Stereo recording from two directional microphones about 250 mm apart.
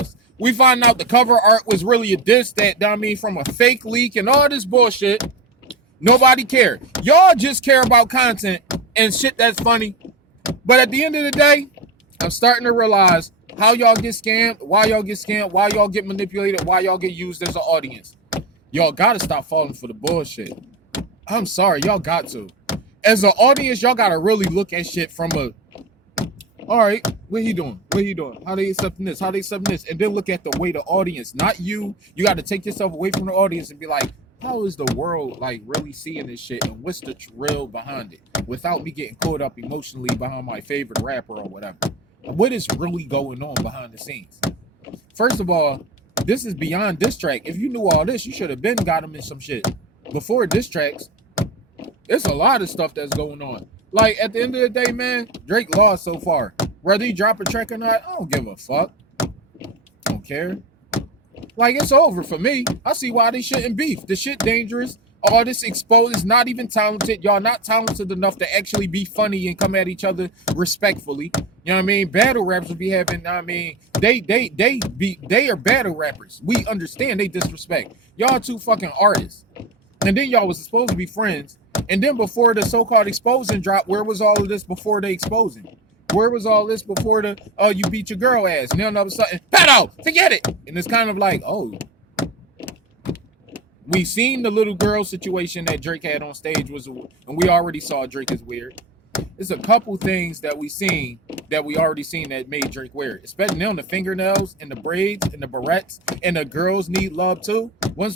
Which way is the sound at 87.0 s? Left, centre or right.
Left.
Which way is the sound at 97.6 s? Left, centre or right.
Left.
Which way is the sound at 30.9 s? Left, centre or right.
Left.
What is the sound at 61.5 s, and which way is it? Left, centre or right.
Speech, left.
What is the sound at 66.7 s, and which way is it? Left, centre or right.
Speech, left.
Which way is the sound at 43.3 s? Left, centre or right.
Left.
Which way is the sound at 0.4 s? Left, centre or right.
Left.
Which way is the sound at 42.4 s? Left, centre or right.
Left.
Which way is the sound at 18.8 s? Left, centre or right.
Left.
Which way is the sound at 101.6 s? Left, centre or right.
Left.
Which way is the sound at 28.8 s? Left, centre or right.
Left.